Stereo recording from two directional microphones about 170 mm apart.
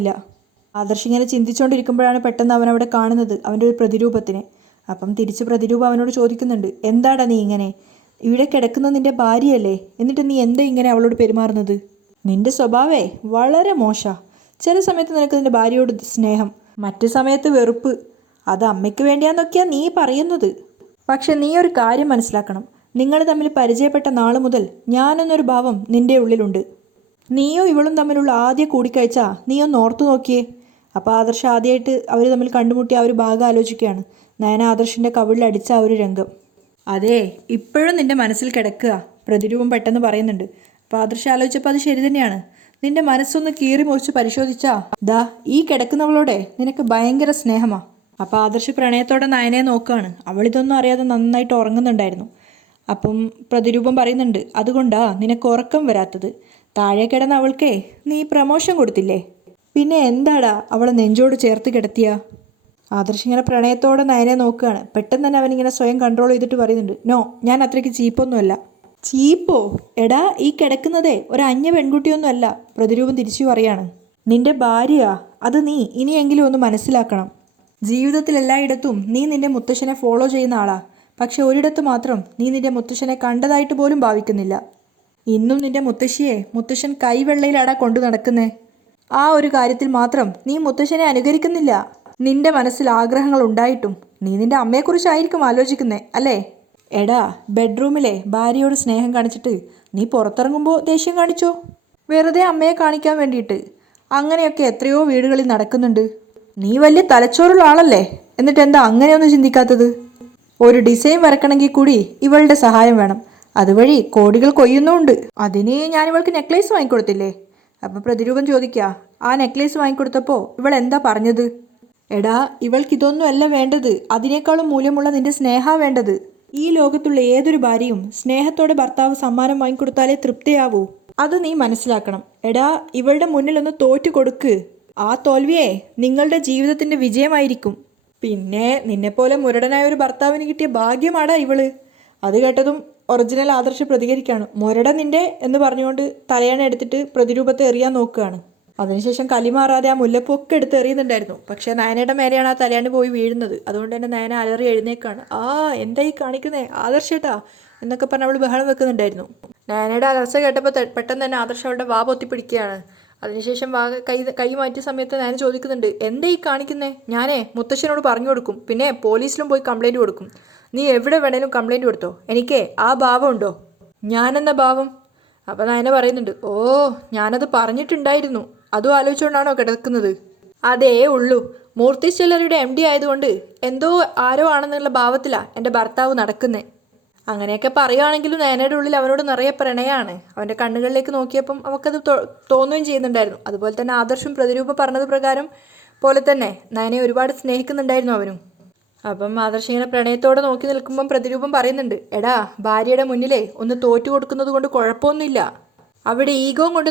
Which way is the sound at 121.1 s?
15° right (ahead or behind).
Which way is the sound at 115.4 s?
5° left (ahead or behind).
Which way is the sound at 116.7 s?
5° left (ahead or behind).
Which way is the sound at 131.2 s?
30° right (ahead or behind).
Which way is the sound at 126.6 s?
45° right (ahead or behind).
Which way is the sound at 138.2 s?
35° right (ahead or behind).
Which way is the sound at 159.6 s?
25° right (ahead or behind).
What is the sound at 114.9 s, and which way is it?
A woman's voice, 15° right (ahead or behind).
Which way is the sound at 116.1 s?
15° right (ahead or behind).